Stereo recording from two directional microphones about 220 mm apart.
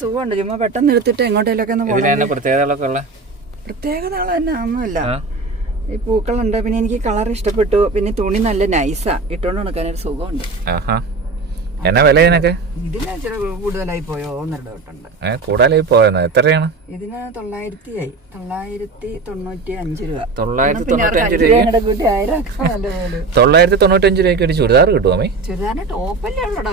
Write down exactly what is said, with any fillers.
സുഖമുണ്ട്, ചുമ്മാ പെട്ടെന്ന് എടുത്തിട്ട് എങ്ങോട്ടേലൊക്കെ ഒന്ന് പോകണം. പ്രത്യേകതകളൊക്കെ ഉള്ള പ്രത്യേകതകൾ തന്നെ ഒന്നുമില്ല. ഈ പൂക്കളുണ്ട്, പിന്നെ എനിക്ക് കളർ ഇഷ്ടപ്പെട്ടു, പിന്നെ തുണി നല്ല നൈസാ, ഇട്ടോണ്ട് നടക്കാനൊരു സുഖമുണ്ട്. എന്നാ വില ഇതിനൊക്കെ? ഇതിന് ഇച്ചിരി കൂടുതലായി പോയോ ഒന്നര ഡൗട്ടുണ്ട്. കൂടുതലായി പോയെന്നോ? എത്രയാണ് ഇതിന്? തൊള്ളായിരത്തി ആയി തൊള്ളായിരത്തി തൊണ്ണൂറ്റി അഞ്ച് രൂപ. തൊള്ളായിരത്തി തൊണ്ണൂറ്റി അഞ്ച് രൂപ തൊള്ളായിരത്തി തൊണ്ണൂറ്റി അഞ്ച് രൂപയ്ക്ക് ഒരു ചുരിദാർ കിട്ടുമോ? ചുരിദാറിന് ടോപ്പല്ലേ ഉള്ളൂ.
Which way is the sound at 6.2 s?
30° right (ahead or behind).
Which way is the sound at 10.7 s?
45° right (ahead or behind).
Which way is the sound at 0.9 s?
50° right (ahead or behind).